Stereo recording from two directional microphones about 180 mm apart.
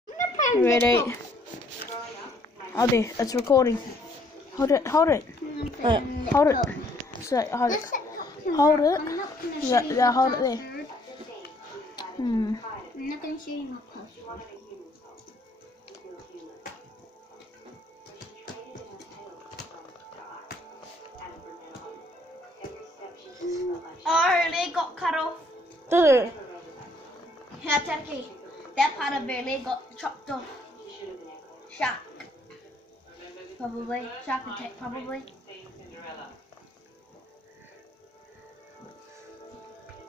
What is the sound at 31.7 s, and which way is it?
Music, 5° left (ahead or behind).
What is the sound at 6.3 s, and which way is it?
Speech, 20° left (ahead or behind).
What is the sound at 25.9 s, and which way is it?
Speech, 15° right (ahead or behind).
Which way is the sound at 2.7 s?
15° left (ahead or behind).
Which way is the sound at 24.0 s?
Centre (ahead or behind).